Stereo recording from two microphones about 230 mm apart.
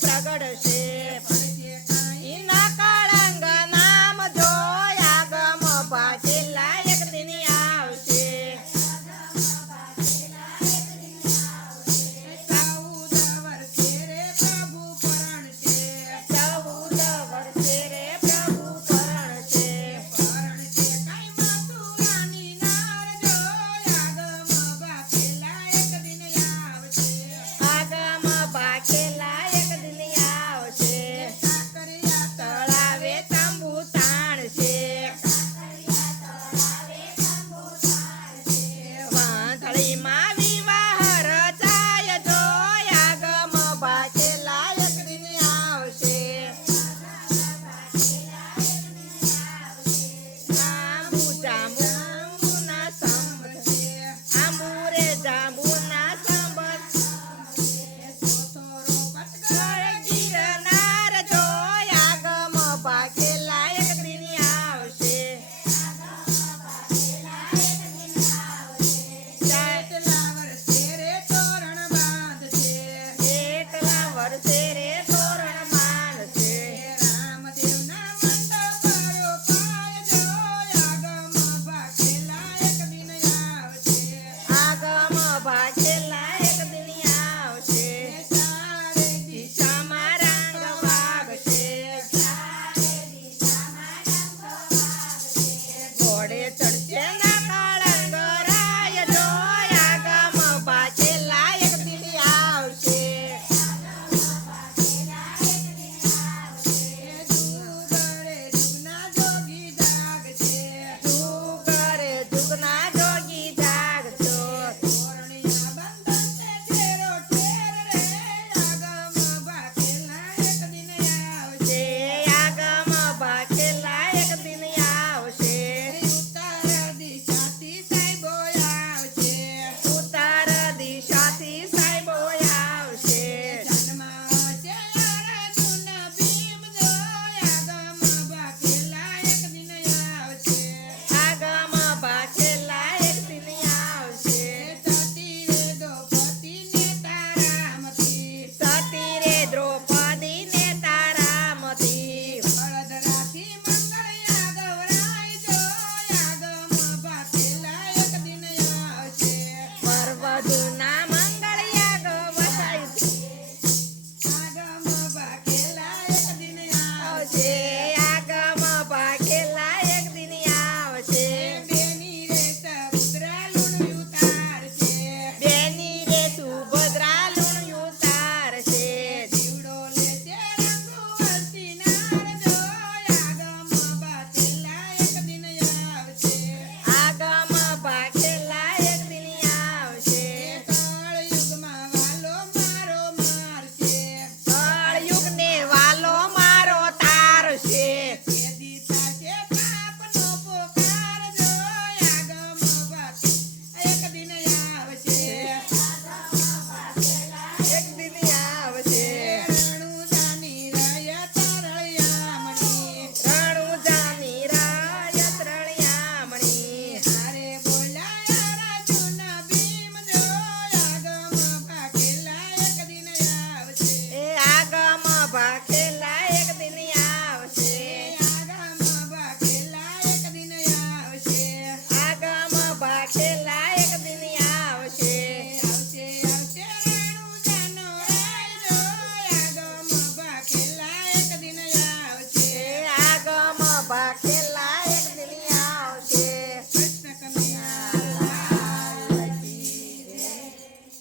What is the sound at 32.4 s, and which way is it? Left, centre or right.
Music, right.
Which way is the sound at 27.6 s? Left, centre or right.
Right.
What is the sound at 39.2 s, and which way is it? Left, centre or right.
Music, right.